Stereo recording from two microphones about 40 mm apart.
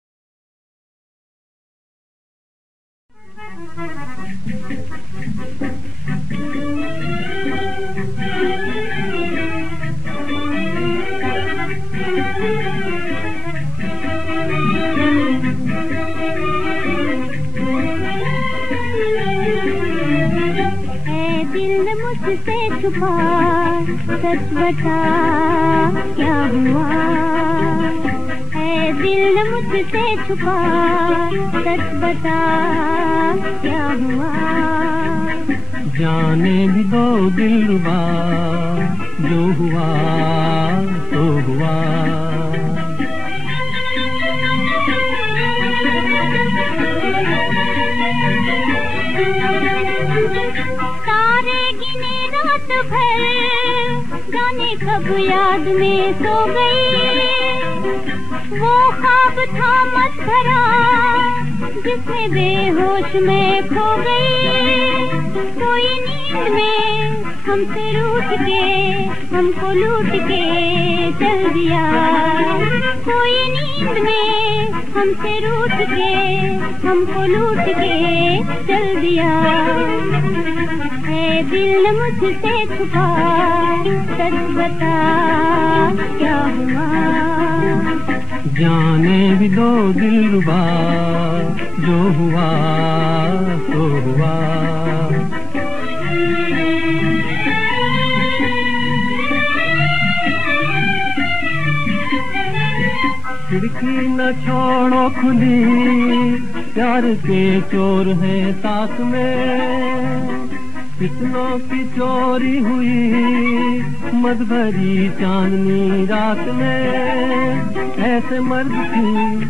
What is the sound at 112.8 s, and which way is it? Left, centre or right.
Music, centre.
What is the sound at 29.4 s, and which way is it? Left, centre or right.
Speech, centre.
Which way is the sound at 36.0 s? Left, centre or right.
Centre.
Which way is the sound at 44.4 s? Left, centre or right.
Centre.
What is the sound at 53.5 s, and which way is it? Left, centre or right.
Music, centre.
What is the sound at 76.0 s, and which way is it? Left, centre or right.
Music, centre.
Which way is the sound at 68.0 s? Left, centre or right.
Centre.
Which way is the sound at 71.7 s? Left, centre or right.
Centre.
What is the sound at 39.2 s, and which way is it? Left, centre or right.
Music, centre.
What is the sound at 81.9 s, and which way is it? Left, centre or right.
Music, centre.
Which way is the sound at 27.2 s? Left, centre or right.
Centre.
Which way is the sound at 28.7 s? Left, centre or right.
Centre.